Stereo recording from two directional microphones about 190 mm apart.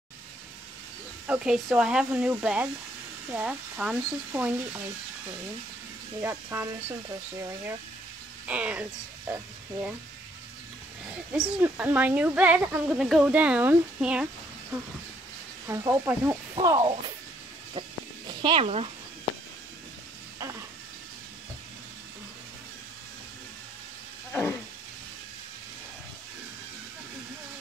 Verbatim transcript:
Okay, so I have a new bed. Yeah, Thomas's Pointy Ice Cream. We got Thomas and Percy right here. And, uh, yeah. This is my new bed. I'm gonna go down here. I hope I don't fall off the camera. Uh. Uh.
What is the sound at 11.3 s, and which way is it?
Speech, 5° right (ahead or behind).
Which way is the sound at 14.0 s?
5° right (ahead or behind).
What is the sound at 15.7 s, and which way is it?
Speech, 15° right (ahead or behind).